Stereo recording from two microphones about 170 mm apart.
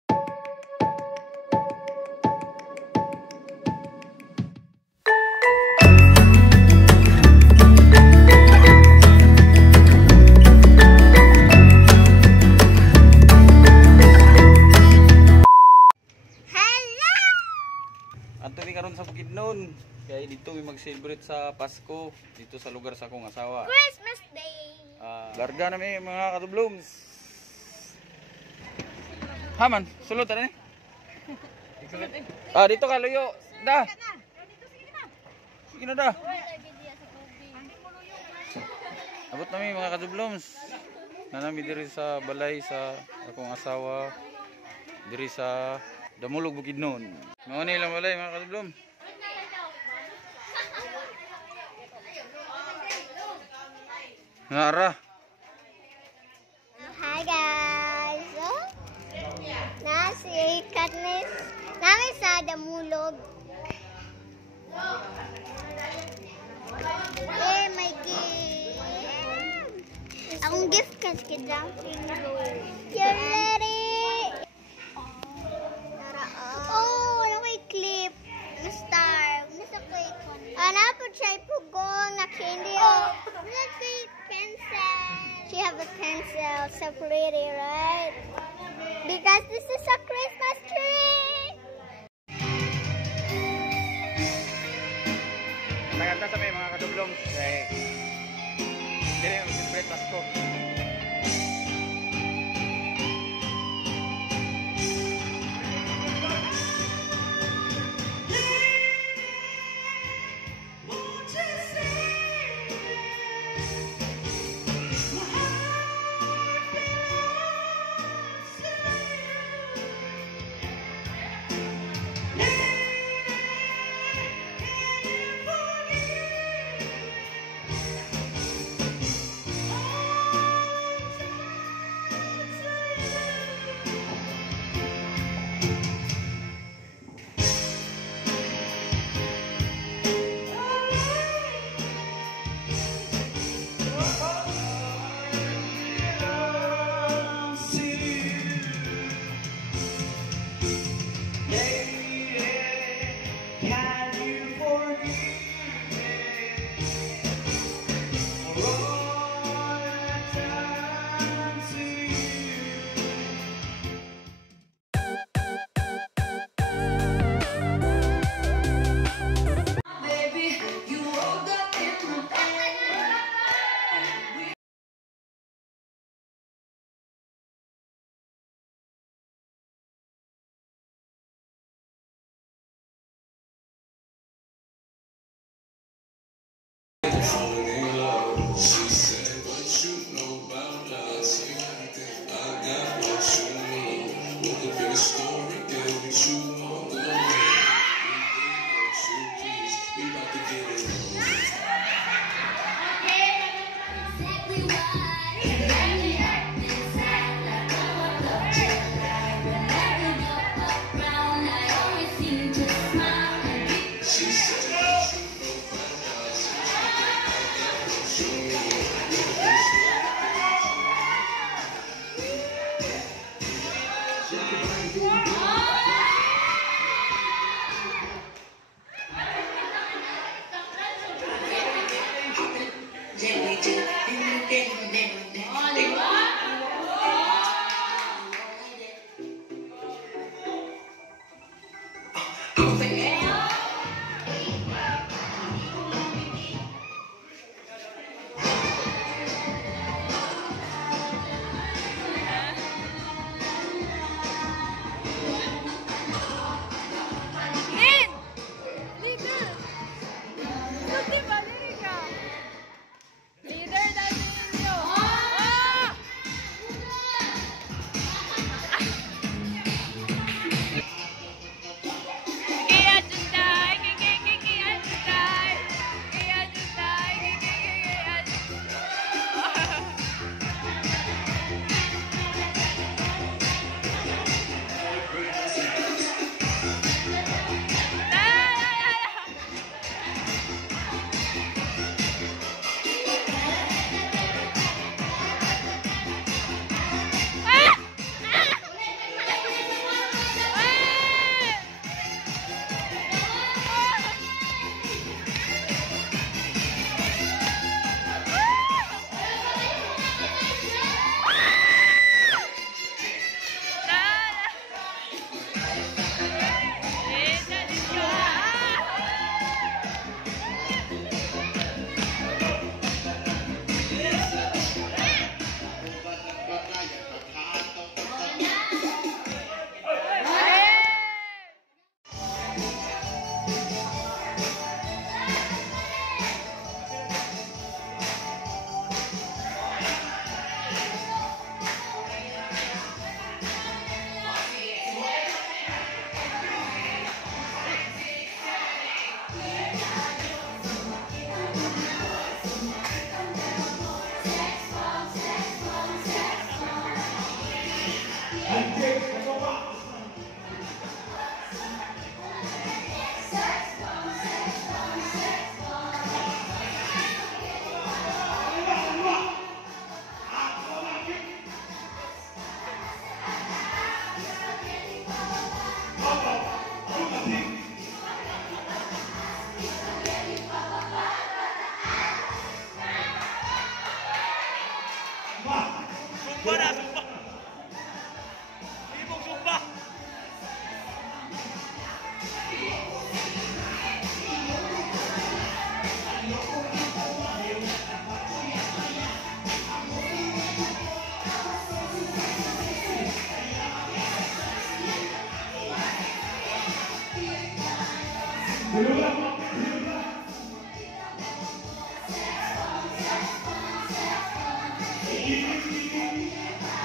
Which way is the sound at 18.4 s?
10° right (ahead or behind).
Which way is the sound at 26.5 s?
15° right (ahead or behind).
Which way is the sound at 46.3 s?
5° right (ahead or behind).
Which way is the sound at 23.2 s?
10° right (ahead or behind).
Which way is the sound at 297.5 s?
Centre (ahead or behind).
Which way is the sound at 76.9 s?
30° left (ahead or behind).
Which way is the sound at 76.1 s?
15° right (ahead or behind).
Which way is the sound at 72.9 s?
10° left (ahead or behind).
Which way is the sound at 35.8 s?
15° right (ahead or behind).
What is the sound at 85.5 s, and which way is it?
A child's voice, 5° right (ahead or behind).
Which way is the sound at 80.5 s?
5° right (ahead or behind).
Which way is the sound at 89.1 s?
10° right (ahead or behind).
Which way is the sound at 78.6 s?
45° left (ahead or behind).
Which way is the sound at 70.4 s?
90° left.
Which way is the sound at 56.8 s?
5° right (ahead or behind).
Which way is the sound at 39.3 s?
Centre (ahead or behind).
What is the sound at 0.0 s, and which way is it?
Music, centre (ahead or behind).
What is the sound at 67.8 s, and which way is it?
Music, 60° left (ahead or behind).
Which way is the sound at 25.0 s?
10° right (ahead or behind).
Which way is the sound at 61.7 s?
5° right (ahead or behind).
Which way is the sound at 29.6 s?
5° left (ahead or behind).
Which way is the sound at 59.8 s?
20° right (ahead or behind).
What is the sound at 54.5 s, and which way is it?
Speech, 10° left (ahead or behind).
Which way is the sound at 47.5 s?
Centre (ahead or behind).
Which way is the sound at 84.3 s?
35° left (ahead or behind).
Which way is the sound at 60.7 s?
5° right (ahead or behind).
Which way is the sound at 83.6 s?
60° left (ahead or behind).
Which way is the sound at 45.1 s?
Centre (ahead or behind).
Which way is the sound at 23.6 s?
15° left (ahead or behind).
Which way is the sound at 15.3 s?
Centre (ahead or behind).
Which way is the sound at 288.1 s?
5° left (ahead or behind).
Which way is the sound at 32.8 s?
5° left (ahead or behind).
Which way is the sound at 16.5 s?
10° left (ahead or behind).